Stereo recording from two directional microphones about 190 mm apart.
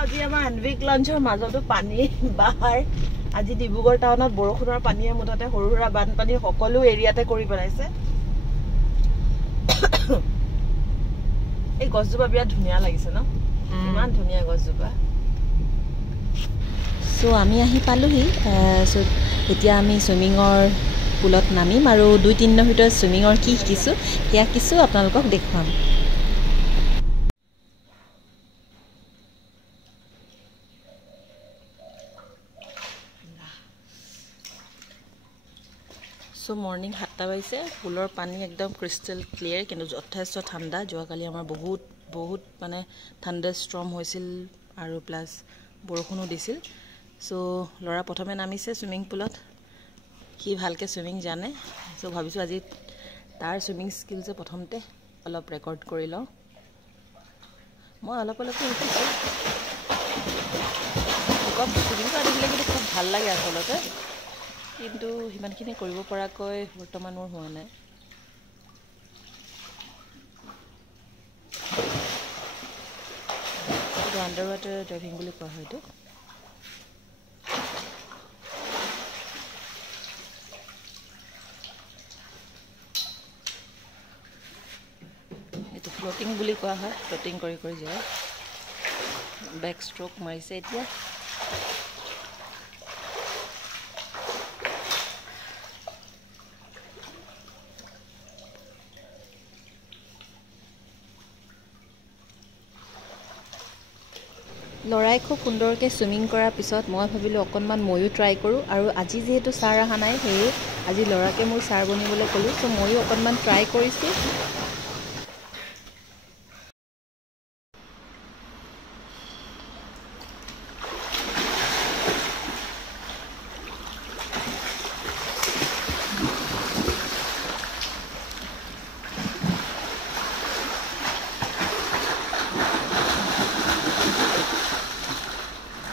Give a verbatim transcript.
আজি আমাৰ এনভিক লঞ্চৰ মাজতো পানী বাহাৰ আজি ডিব্ৰুগড় টাউনত বৰষুণৰ পানীয়ে মুঠতে সৰু সৰু বানপানী সকলো এৰিয়াতে কৰি পেলাইছে এই গছজোপা বিৰাট ধুনীয়া লাগিছে ন ইমান ধুনীয়া গছজোপা সো আমি আহি পালোহি সো এতিয়া আমি সুইমিঙৰ পুলত নামিম আৰু দুই তিন দিনৰ ভিতৰত সুইমিঙৰ কি শিকিছো সেয়া কিছু আপোনালোকক দেখুৱাম সো মর্নিং সাতটা বাজিছে পুলৰ পানী একদম ক্ৰিষ্টেল ক্লিয়াৰ কিন্তু যথেষ্ট ঠাণ্ডা যোৱাকালি আমাৰ বহুত বহুত মানে থান্ডাৰ ষ্টৰ্ম হৈছিল আৰু প্লাস বৰষুণো দিছিল সো লৰা প্ৰথমে নামিছে সুইমিং পুলত কি ভালকে সুইমিং জানে সো ভাবিছো আজি তাৰ সুইমিং স্কিলছে প্ৰথমতে অলপ ৰেকৰ্ড কৰি লওঁ মই অলপ অলপ শিকিছো কম সুইমিং কৰি দিলে কিন্তু খুব ভাল লাগে আসলতে কিন্তু হিমানখিনি কৰিব পৰাকৈ বৰ্তমান মোৰ হোৱা নাই এইটো আন্ডাৰ ৱাটাৰ ডাইভিং বুলি কোৱা হয়তো এইটো ফ্লোটিং বুলি কোৱা হয় ফ্লোটিং কৰি কৰি যায় বেক ষ্ট্ৰোক মাৰিছে এতিয়া লৰাই খুব সুন্দৰকৈ সুইমিং কৰাৰ পিছত মই ভাবিলোঁ অকণমান ময়ো ট্ৰাই কৰোঁ আৰু আজি যেহেতু ছাৰ অহা নাই সেয়ে আজি লৰাকে মোৰ ছাৰ বনিবলৈ ক'লোঁ চ' ময়ো অকণমান ট্ৰাই কৰিছোঁ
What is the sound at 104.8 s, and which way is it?
Speech, 20° left (ahead or behind).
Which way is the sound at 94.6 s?
10° right (ahead or behind).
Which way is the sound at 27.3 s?
Centre (ahead or behind).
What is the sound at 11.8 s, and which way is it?
Speech, 10° left (ahead or behind).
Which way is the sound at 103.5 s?
20° left (ahead or behind).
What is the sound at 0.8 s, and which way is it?
Speech, 15° left (ahead or behind).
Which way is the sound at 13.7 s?
5° left (ahead or behind).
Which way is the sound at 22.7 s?
25° left (ahead or behind).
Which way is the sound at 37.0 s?
25° left (ahead or behind).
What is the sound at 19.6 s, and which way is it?
Speech, 25° left (ahead or behind).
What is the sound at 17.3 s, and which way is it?
Speech, 25° left (ahead or behind).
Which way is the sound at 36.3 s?
25° left (ahead or behind).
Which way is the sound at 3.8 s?
20° left (ahead or behind).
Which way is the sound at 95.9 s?
20° left (ahead or behind).